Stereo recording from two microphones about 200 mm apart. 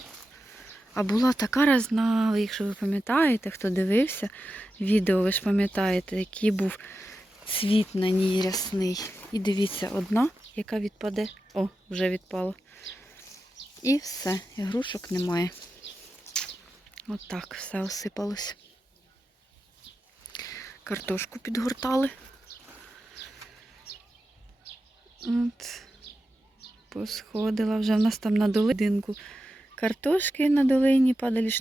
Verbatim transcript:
А була така разна, якщо ви пам'ятаєте, хто дивився відео, ви ж пам'ятаєте, який був цвіт на ній рясний. І дивіться, одна, яка відпаде. О, вже відпала. І все, ігрушок немає. Отак все осипалось. Картошку підгортали. От. Посходила вже. В нас там на долинку картошки на долині падали.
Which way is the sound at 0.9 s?
20° left (ahead or behind).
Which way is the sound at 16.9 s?
5° left (ahead or behind).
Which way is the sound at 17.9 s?
15° left (ahead or behind).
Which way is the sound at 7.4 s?
25° left (ahead or behind).